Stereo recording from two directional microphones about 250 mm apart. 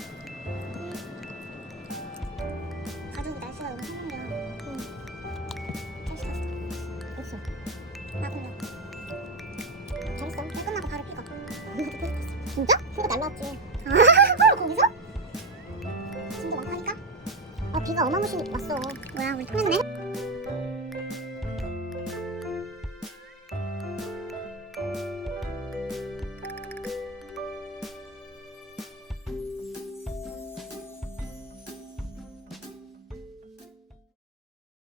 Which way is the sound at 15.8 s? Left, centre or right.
Centre.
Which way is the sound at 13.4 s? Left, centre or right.
Centre.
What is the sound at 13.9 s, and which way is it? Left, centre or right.
Music, right.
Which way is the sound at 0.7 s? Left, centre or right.
Centre.